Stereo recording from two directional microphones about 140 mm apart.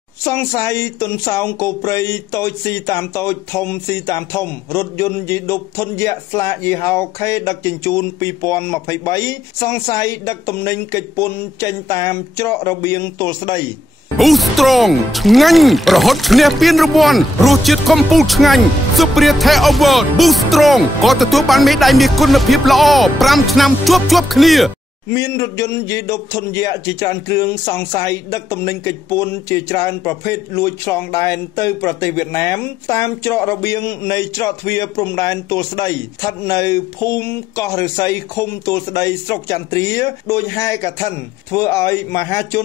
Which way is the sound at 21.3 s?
Centre (ahead or behind).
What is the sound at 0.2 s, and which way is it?
A man's voice, 25° left (ahead or behind).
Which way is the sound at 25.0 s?
20° left (ahead or behind).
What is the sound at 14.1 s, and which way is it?
Speech, centre (ahead or behind).